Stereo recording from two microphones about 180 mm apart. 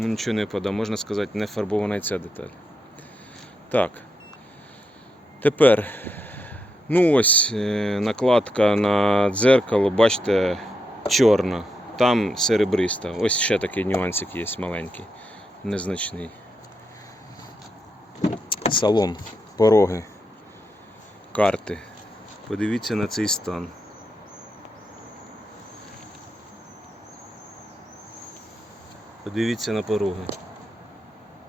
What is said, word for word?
Нічого не випадає, можна сказати, не фарбована ця деталь. Так. Тепер, ну ось накладка на дзеркало, бачите, чорна. Там серебриста. Ось ще такий нюансик є маленький, незначний. Салон, пороги, карти. Подивіться на цей стан. Подивіться на пороги.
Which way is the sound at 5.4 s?
10° left (ahead or behind).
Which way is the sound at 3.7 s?
10° left (ahead or behind).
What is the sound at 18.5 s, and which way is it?
Speech, 30° left (ahead or behind).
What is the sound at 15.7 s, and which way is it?
Speech, 5° left (ahead or behind).